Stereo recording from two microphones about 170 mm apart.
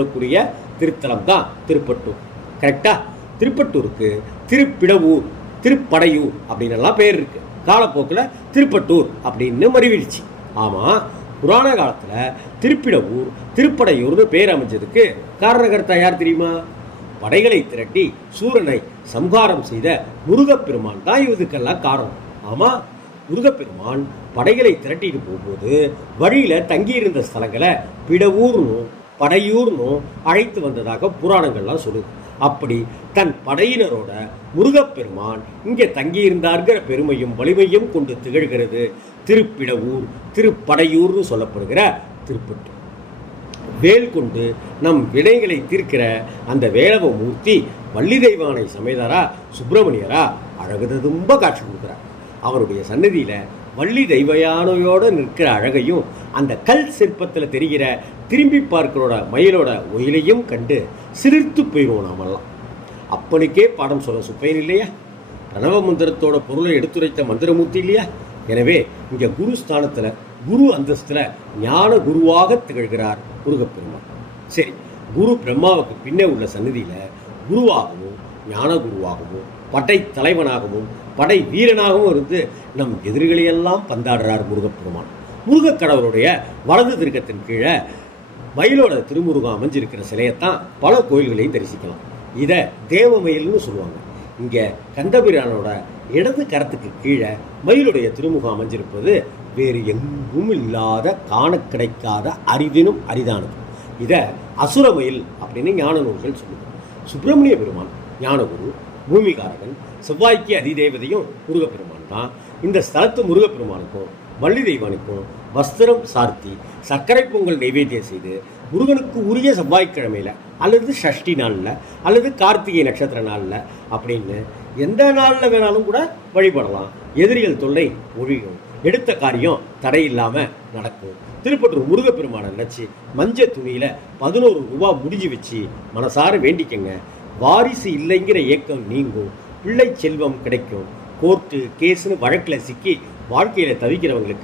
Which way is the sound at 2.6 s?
55° right (ahead or behind).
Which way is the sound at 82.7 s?
60° right (ahead or behind).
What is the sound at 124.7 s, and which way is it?
A man's voice, 55° right (ahead or behind).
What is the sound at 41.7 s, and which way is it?
A man's voice, 50° right (ahead or behind).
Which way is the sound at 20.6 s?
55° right (ahead or behind).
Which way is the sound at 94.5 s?
60° right (ahead or behind).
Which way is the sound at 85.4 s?
55° right (ahead or behind).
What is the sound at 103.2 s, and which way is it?
A man's voice, 40° right (ahead or behind).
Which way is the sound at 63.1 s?
55° right (ahead or behind).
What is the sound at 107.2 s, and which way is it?
A man's voice, 60° right (ahead or behind).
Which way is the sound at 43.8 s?
60° right (ahead or behind).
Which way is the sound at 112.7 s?
50° right (ahead or behind).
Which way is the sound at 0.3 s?
50° right (ahead or behind).